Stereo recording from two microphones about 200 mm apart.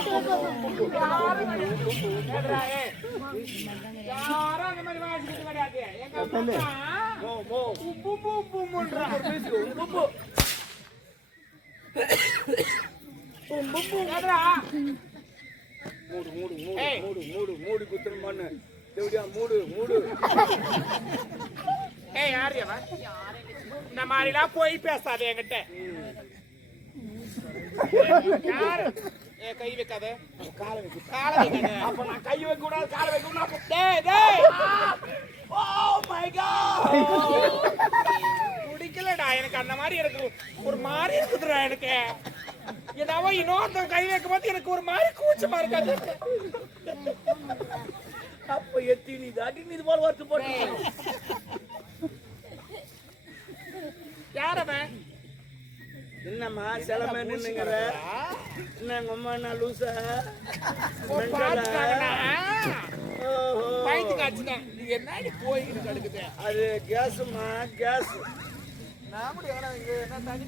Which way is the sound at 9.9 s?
5° left (ahead or behind).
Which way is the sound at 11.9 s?
50° right (ahead or behind).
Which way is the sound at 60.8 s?
20° left (ahead or behind).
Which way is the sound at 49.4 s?
Centre (ahead or behind).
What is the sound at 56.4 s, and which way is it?
Speech, 5° left (ahead or behind).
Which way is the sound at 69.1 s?
Centre (ahead or behind).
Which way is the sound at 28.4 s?
Centre (ahead or behind).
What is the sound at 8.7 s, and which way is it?
Speech, centre (ahead or behind).